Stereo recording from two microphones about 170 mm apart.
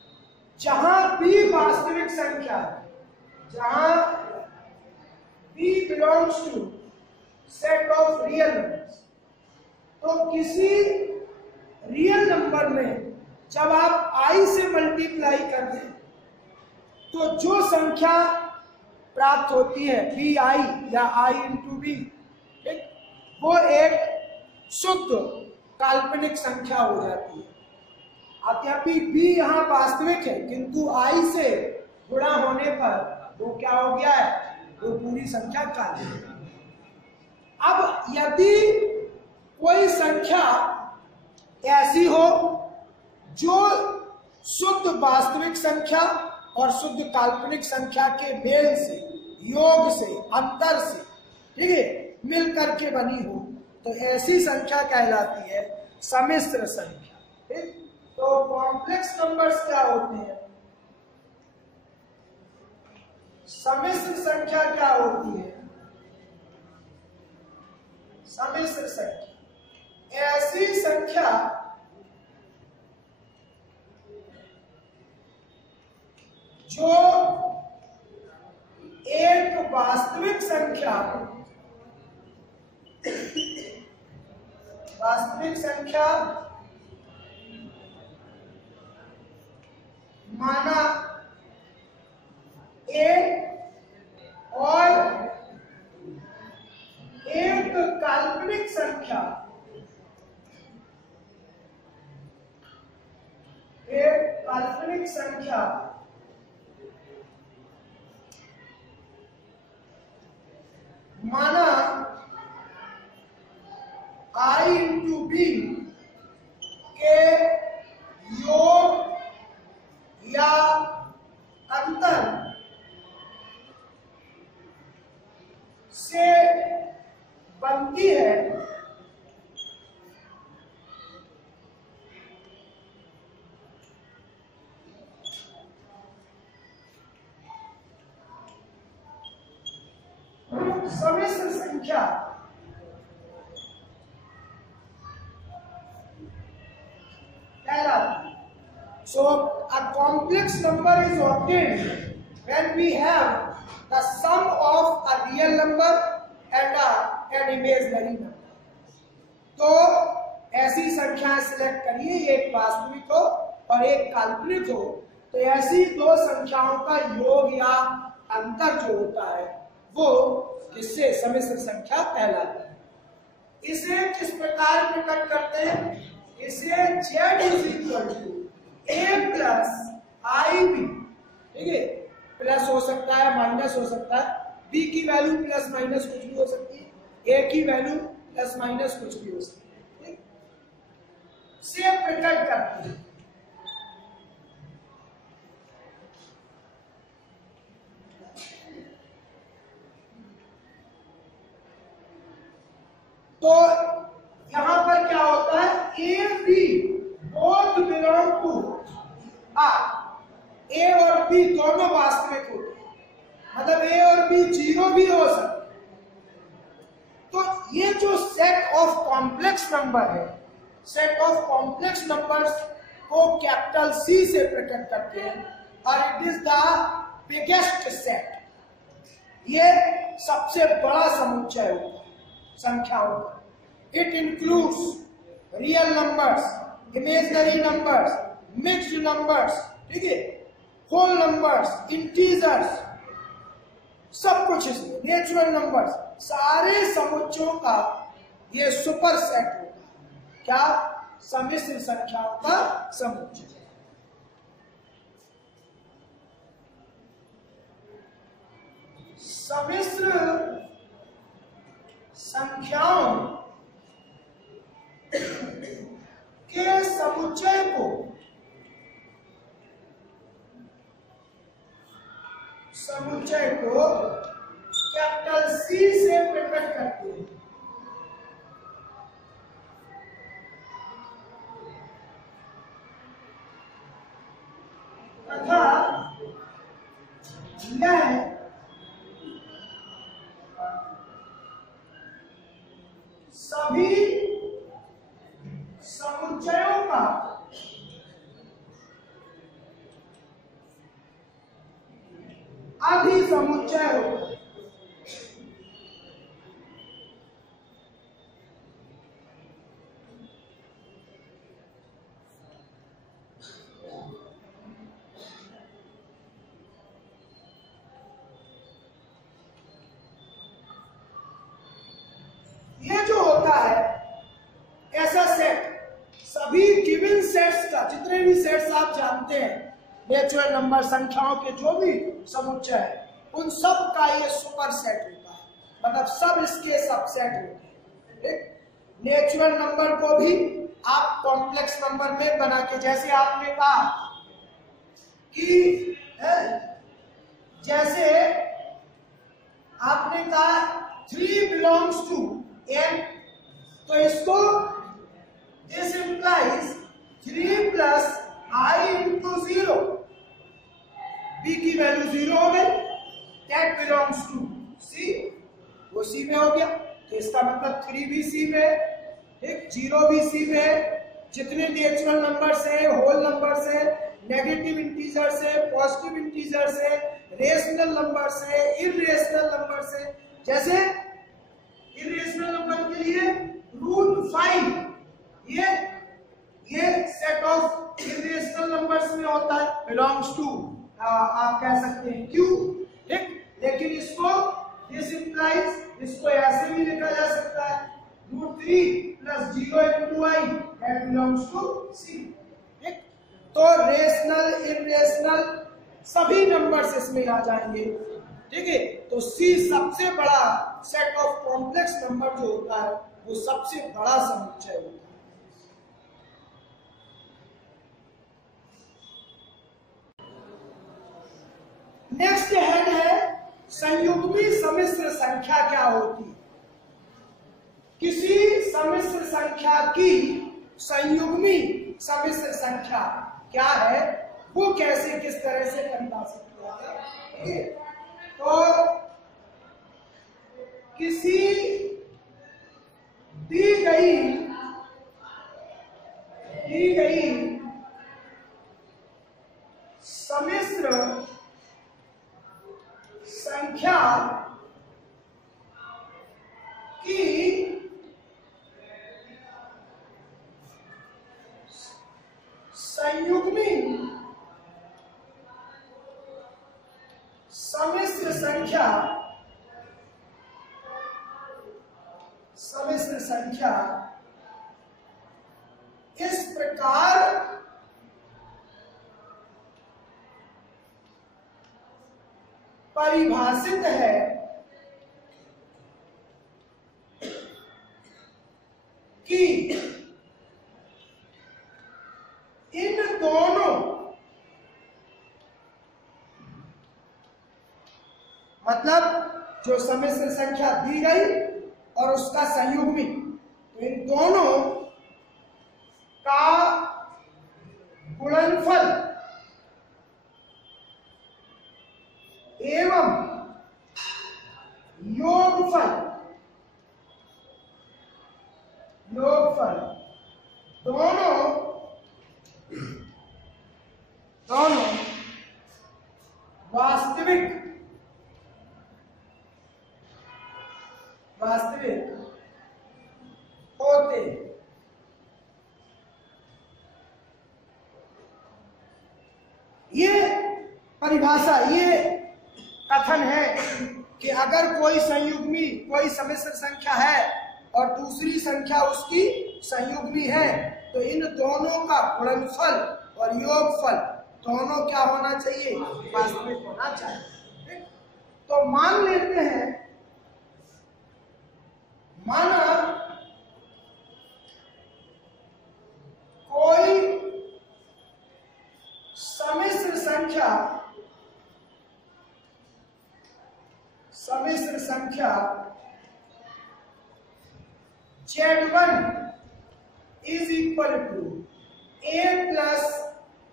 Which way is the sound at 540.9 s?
30° right (ahead or behind).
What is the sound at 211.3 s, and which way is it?
A man's voice, 40° right (ahead or behind).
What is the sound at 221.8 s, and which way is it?
A woman's voice, 30° left (ahead or behind).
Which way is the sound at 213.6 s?
35° right (ahead or behind).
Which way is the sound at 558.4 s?
5° left (ahead or behind).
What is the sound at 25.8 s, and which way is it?
Speech, 20° right (ahead or behind).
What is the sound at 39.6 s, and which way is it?
A woman's voice, 35° right (ahead or behind).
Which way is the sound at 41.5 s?
15° right (ahead or behind).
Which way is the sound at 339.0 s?
30° left (ahead or behind).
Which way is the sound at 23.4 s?
5° right (ahead or behind).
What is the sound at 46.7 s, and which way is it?
A woman's voice, 30° left (ahead or behind).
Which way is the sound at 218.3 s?
25° right (ahead or behind).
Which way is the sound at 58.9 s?
25° right (ahead or behind).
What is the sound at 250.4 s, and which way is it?
A woman's voice, 30° left (ahead or behind).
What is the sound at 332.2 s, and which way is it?
A woman's voice, 30° left (ahead or behind).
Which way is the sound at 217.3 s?
30° right (ahead or behind).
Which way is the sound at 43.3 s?
25° left (ahead or behind).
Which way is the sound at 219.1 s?
5° right (ahead or behind).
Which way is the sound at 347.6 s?
25° right (ahead or behind).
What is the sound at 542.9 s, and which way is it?
A woman's voice, 15° left (ahead or behind).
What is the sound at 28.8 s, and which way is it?
Speech, 25° right (ahead or behind).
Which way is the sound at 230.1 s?
30° left (ahead or behind).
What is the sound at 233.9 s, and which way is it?
A woman's voice, 30° left (ahead or behind).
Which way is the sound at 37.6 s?
35° right (ahead or behind).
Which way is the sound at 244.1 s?
30° left (ahead or behind).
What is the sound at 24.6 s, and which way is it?
A woman's voice, 10° right (ahead or behind).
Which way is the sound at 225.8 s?
30° left (ahead or behind).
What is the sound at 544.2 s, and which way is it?
A man's voice, 25° left (ahead or behind).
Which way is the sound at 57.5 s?
10° right (ahead or behind).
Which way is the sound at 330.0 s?
25° right (ahead or behind).